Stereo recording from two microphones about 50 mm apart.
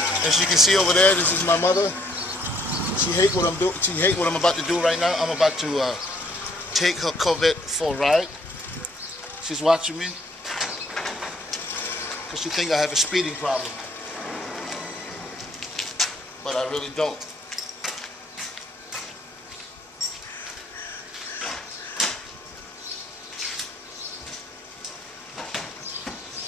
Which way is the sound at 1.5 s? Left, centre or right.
Left.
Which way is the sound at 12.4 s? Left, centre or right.
Centre.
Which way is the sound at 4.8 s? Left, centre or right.
Centre.